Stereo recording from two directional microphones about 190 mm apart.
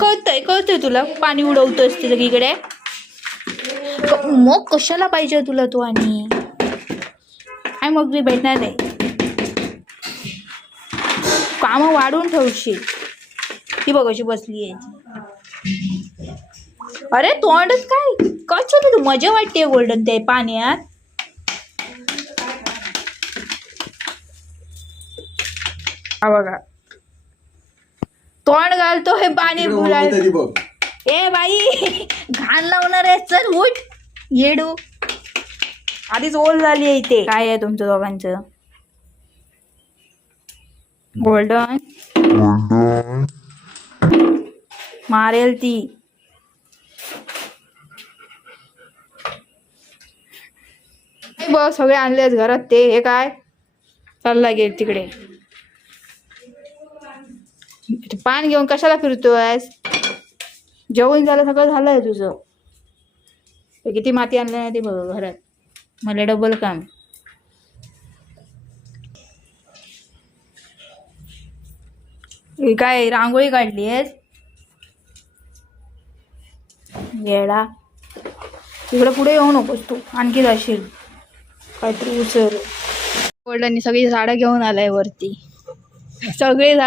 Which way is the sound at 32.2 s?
15° right (ahead or behind).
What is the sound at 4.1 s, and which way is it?
Speech, 20° right (ahead or behind).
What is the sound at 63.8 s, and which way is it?
A woman's voice, centre (ahead or behind).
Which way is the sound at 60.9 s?
15° left (ahead or behind).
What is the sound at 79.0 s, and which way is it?
Speech, 15° left (ahead or behind).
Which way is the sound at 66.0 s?
5° left (ahead or behind).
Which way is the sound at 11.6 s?
5° left (ahead or behind).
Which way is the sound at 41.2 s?
Centre (ahead or behind).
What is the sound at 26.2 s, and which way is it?
Speech, 5° right (ahead or behind).